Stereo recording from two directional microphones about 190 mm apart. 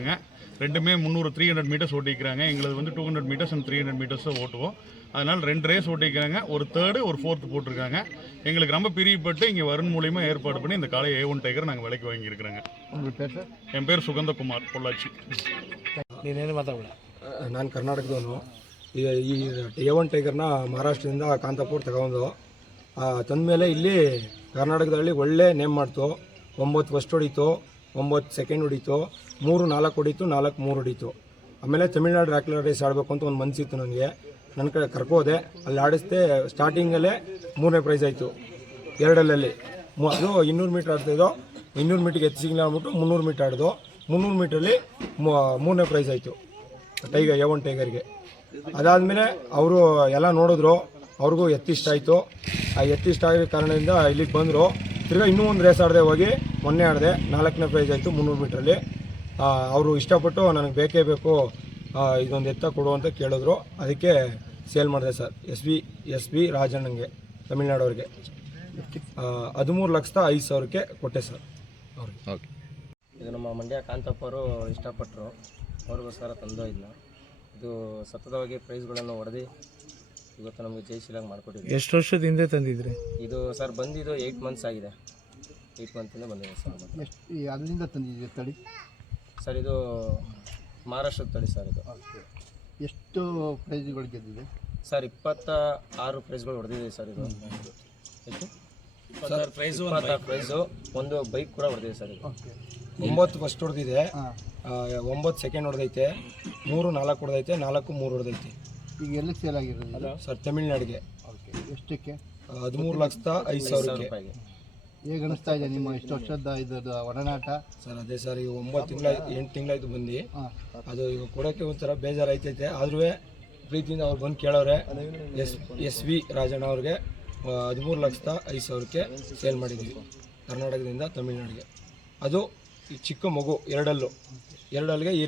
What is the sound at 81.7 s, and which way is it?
A man's voice, 40° right (ahead or behind).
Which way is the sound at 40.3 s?
25° left (ahead or behind).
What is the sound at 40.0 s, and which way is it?
Speech, centre (ahead or behind).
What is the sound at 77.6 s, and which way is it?
Speech, 5° right (ahead or behind).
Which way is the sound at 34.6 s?
25° left (ahead or behind).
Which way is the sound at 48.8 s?
25° left (ahead or behind).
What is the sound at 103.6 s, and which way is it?
Speech, 5° left (ahead or behind).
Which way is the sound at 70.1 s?
25° left (ahead or behind).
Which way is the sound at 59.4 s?
5° left (ahead or behind).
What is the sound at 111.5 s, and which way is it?
Speech, 20° right (ahead or behind).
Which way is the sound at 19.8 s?
20° left (ahead or behind).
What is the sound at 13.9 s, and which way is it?
A man's voice, 10° left (ahead or behind).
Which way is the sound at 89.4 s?
5° right (ahead or behind).